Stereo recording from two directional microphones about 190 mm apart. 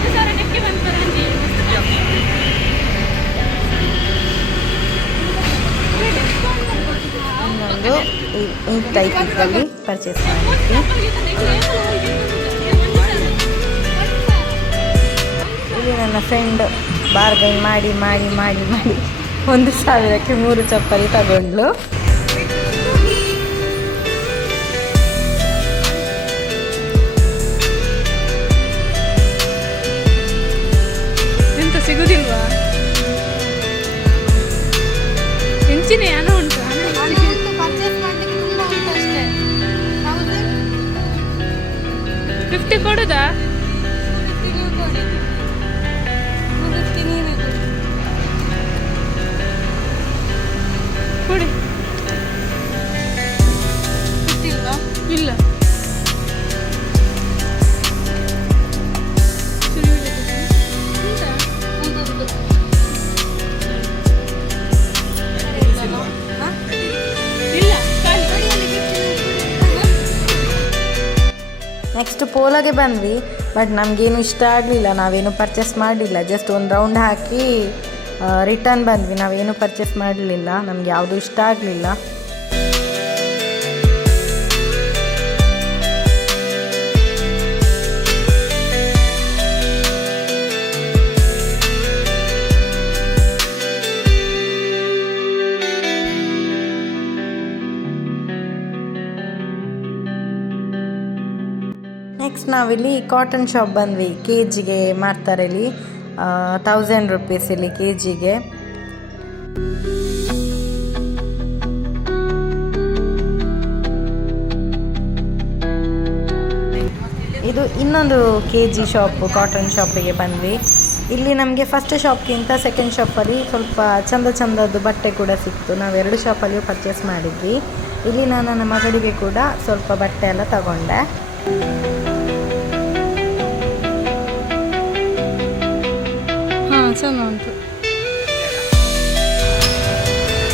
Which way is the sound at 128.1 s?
15° left (ahead or behind).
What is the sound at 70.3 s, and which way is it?
Music, centre (ahead or behind).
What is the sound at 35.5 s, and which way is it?
Music, centre (ahead or behind).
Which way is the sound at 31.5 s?
10° right (ahead or behind).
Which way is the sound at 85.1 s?
Centre (ahead or behind).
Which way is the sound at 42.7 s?
5° right (ahead or behind).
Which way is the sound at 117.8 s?
20° left (ahead or behind).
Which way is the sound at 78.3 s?
15° left (ahead or behind).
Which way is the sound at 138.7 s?
Centre (ahead or behind).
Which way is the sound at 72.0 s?
25° left (ahead or behind).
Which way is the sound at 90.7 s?
Centre (ahead or behind).